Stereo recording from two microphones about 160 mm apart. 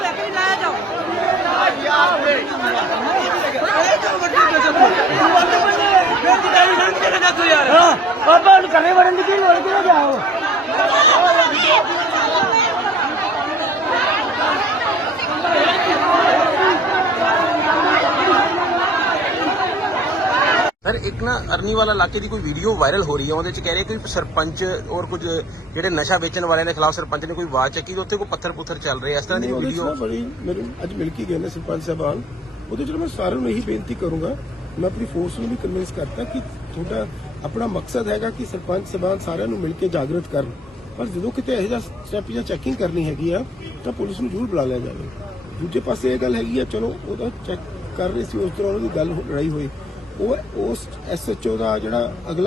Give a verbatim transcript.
बाबा घरे वड़न की लोड़ क्यों जाओ सर एक ना अरनीवाला इलाके की कोई वीडियो वायरल हो रही है ਉਹਦੇ ਚ कह रहे कि सरपंच और कुछ ਜਿਹੜੇ ਨਸ਼ਾ ਵੇਚਣ ਵਾਲਿਆਂ ਦੇ ਖਿਲਾਫ ਸਰਪੰਚ ਨੇ ਕੋਈ ਆਵਾਜ਼ ਚੱਕੀ ਤੇ ਉੱਤੇ ਕੋਈ ਪੱਥਰ ਪੁੱਥਰ ਚੱਲ ਰਹੇ ਇਸ ਤਰ੍ਹਾਂ ਦੀ ਵੀਡੀਓ ਬੜੀ ਮੈਨੂੰ ਅੱਜ ਮਿਲ ਕੇ ਗਏ ਨੇ ਸਰਪੰਚ ਸਾਹਿਬਾਨ ਉਹਦੇ ਚ ਮੈਂ ਸਾਰਿਆਂ ਨੂੰ ਇਹੀ ਬੇਨਤੀ ਕਰੂੰਗਾ मैं अपनी फोर्स में भी कन्विंस करता कि थोड़ा अपना मकसद हैगा कि सरपंच सभान सारे मिल के जागृत कर पर जो किते ਇਹੋ ਜਿਹਾ ਸਟੈਪ ਜਾਂ ਚੈਕਿੰਗ ਕਰਨੀ ਹੈਗੀ ਆ ਤਾਂ ਪੁਲਿਸ ਨੂੰ ਜ਼ਰੂਰ ਬੁਲਾ ਲਿਆ ਜਾਵੇ ਦੂਜੇ ਪਾਸੇ ਇਹ ਗੱਲ ਹੈਗੀ ਆ ਚਲੋ ਉਹਦਾ ਚੈੱਕ ਕਰ ਰਹੇ ਸੀ ਉਸ ਦੌਰਾਨ ਉਹਦੀ ਗੱਲ ਲੜਾਈ ਹੋਈ ਉਹ ਉਸ ਐਸਐਚਓ ਦਾ ਜਿਹੜਾ ਅਗਲਾ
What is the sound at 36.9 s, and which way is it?
Speech, centre (ahead or behind).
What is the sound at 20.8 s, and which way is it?
Speech, 20° left (ahead or behind).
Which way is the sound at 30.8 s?
Centre (ahead or behind).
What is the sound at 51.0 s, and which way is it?
Speech, centre (ahead or behind).